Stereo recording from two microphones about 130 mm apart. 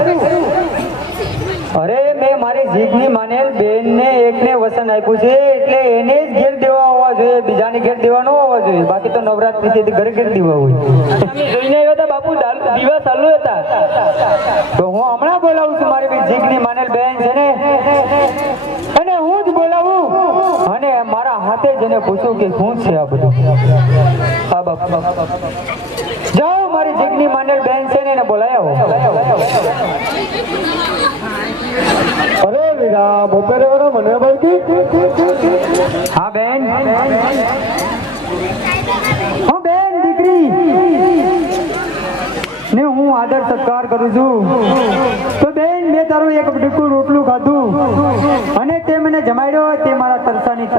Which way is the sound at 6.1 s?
30° right (ahead or behind).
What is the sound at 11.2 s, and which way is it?
Speech, 45° right (ahead or behind).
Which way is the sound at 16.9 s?
50° right (ahead or behind).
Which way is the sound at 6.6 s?
45° right (ahead or behind).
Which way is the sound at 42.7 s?
40° right (ahead or behind).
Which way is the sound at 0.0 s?
45° right (ahead or behind).